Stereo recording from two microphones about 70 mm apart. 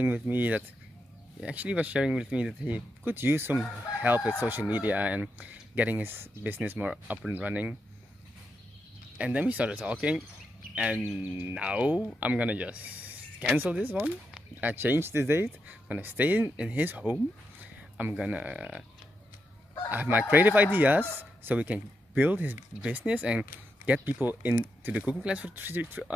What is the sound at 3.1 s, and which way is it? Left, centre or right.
Speech, right.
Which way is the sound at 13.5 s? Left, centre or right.
Centre.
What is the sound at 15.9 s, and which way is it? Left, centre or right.
Speech, right.